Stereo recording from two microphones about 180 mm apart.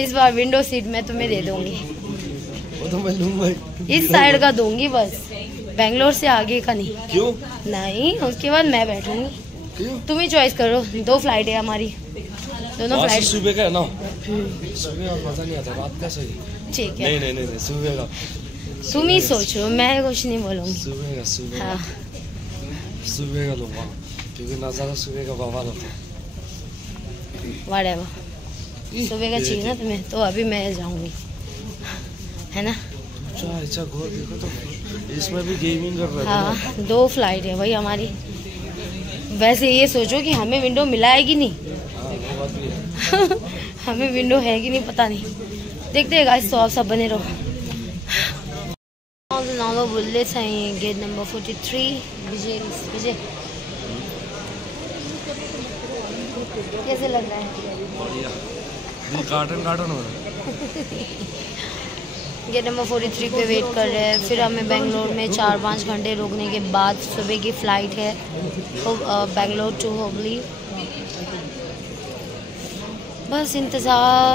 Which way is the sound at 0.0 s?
5° right (ahead or behind).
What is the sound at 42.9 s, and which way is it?
A woman's voice, 5° left (ahead or behind).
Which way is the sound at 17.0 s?
30° right (ahead or behind).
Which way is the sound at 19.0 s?
Centre (ahead or behind).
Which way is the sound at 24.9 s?
30° right (ahead or behind).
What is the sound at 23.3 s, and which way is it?
A man's voice, 20° right (ahead or behind).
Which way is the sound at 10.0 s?
5° right (ahead or behind).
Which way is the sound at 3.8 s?
Centre (ahead or behind).